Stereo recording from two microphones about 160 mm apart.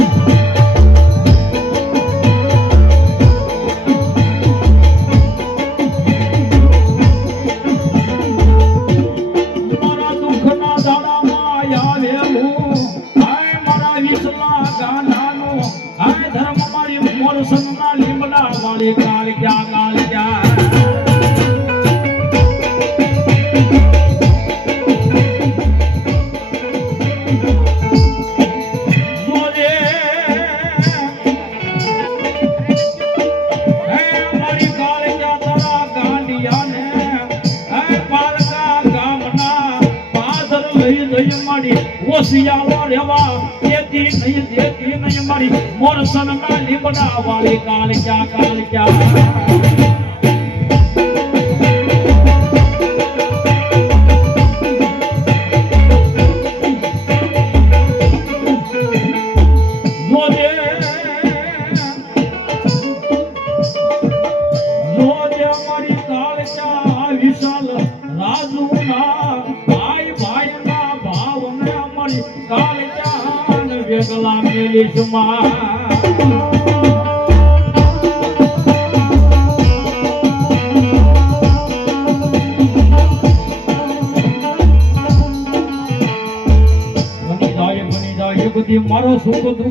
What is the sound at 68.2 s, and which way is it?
Music, 40° left (ahead or behind).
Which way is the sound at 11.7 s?
35° left (ahead or behind).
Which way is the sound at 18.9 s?
35° left (ahead or behind).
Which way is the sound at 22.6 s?
40° left (ahead or behind).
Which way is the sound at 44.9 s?
35° left (ahead or behind).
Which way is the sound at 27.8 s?
35° left (ahead or behind).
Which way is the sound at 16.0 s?
35° left (ahead or behind).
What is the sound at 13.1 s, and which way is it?
Music, 35° left (ahead or behind).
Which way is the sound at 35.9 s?
35° left (ahead or behind).